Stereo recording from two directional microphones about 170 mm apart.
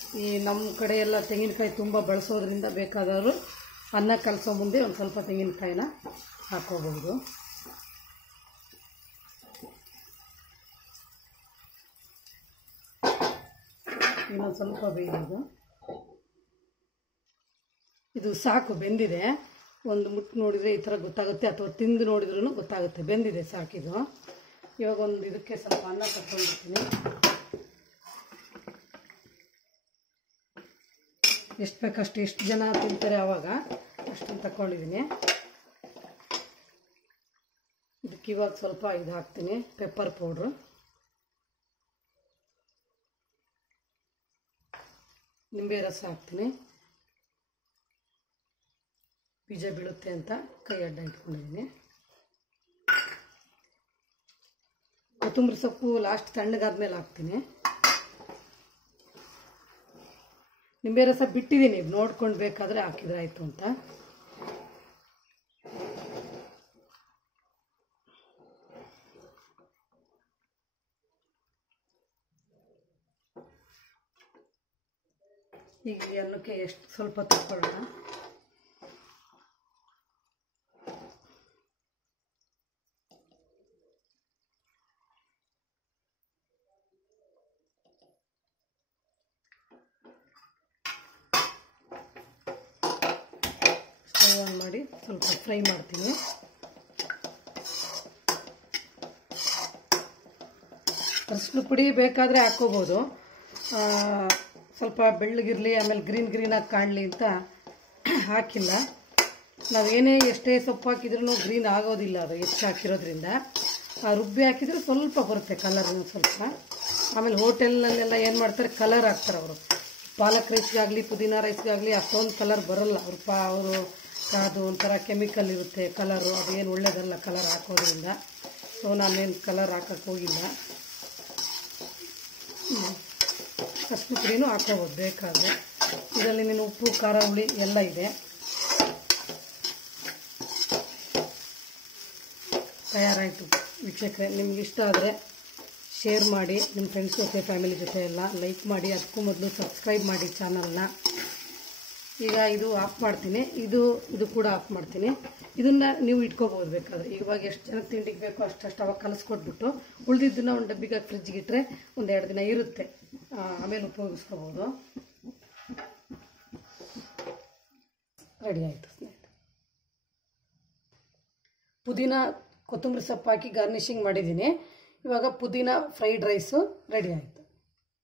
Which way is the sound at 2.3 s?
45° left (ahead or behind).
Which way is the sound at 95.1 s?
35° left (ahead or behind).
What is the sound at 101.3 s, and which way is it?
Speech, 30° left (ahead or behind).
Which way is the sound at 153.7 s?
35° left (ahead or behind).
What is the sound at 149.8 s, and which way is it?
Speech, 55° left (ahead or behind).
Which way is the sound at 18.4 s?
45° left (ahead or behind).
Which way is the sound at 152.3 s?
55° left (ahead or behind).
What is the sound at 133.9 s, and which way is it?
Speech, 45° left (ahead or behind).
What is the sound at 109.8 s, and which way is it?
Speech, 50° left (ahead or behind).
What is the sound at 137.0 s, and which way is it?
Speech, 40° left (ahead or behind).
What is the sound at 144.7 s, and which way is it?
Speech, 35° left (ahead or behind).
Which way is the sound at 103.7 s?
60° left (ahead or behind).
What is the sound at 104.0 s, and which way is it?
Speech, 50° left (ahead or behind).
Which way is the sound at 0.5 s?
40° left (ahead or behind).